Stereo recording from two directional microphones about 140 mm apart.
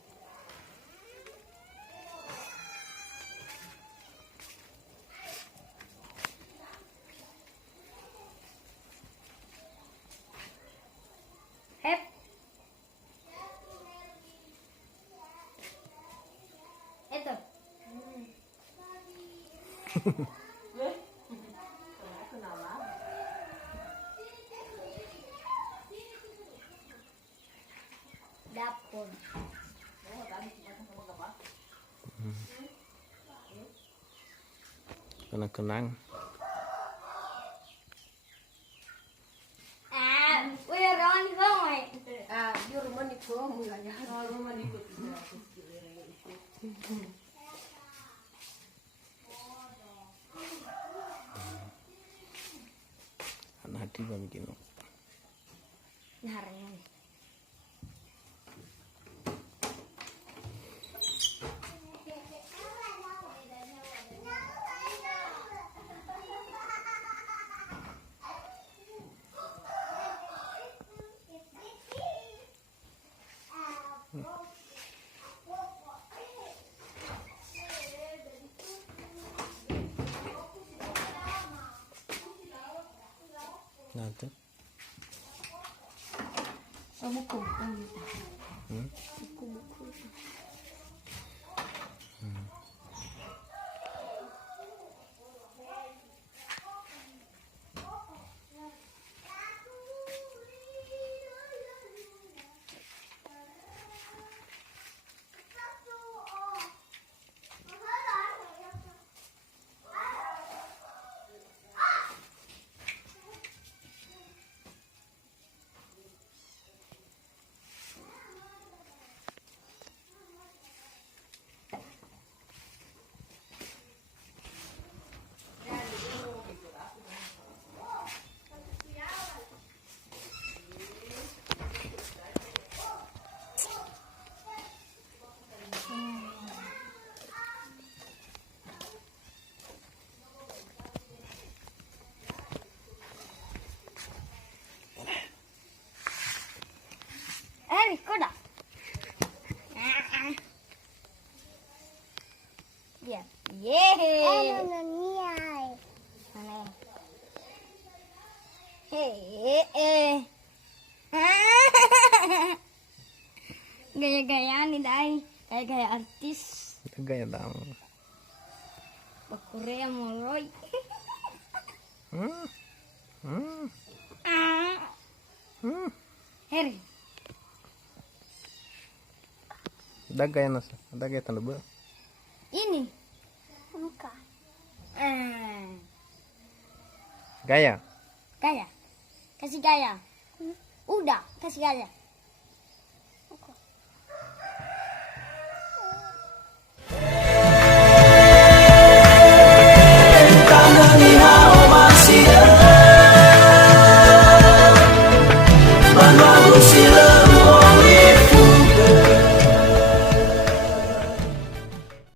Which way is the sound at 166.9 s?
5° left (ahead or behind).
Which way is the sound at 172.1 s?
10° left (ahead or behind).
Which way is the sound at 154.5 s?
5° left (ahead or behind).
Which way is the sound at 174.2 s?
90° right.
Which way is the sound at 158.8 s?
60° right (ahead or behind).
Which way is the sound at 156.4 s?
20° right (ahead or behind).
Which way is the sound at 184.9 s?
90° right.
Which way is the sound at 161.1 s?
60° right (ahead or behind).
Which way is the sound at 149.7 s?
20° right (ahead or behind).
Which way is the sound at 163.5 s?
40° right (ahead or behind).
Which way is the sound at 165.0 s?
45° right (ahead or behind).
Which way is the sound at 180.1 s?
20° left (ahead or behind).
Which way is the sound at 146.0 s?
20° left (ahead or behind).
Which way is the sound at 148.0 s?
10° right (ahead or behind).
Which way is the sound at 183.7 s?
Centre (ahead or behind).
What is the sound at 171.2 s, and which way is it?
Dog, 55° right (ahead or behind).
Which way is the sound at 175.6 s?
15° left (ahead or behind).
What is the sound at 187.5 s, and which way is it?
Cat, 15° left (ahead or behind).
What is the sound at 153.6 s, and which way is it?
Babbling, 60° right (ahead or behind).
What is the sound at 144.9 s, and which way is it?
Dog, 45° left (ahead or behind).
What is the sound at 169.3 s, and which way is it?
Speech, 50° right (ahead or behind).